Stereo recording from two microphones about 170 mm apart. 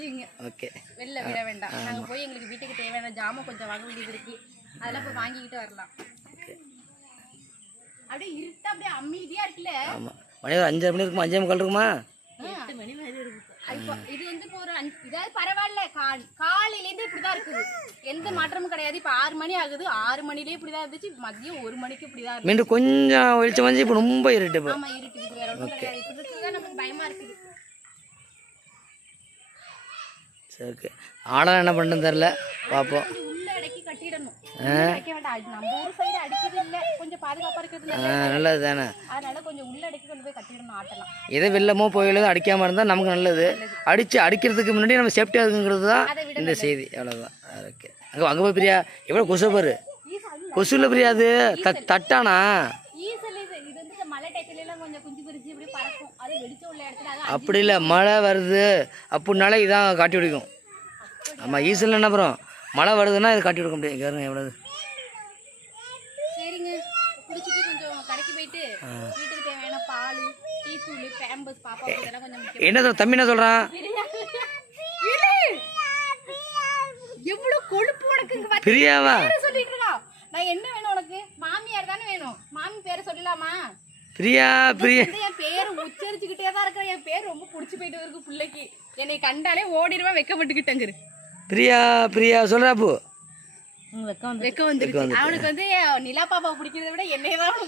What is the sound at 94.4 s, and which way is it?
A woman's voice, 90° left.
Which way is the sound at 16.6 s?
30° left (ahead or behind).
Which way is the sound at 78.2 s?
90° left.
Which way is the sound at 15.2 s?
15° left (ahead or behind).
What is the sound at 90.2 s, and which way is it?
A woman's voice, 90° left.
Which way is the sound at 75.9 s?
10° left (ahead or behind).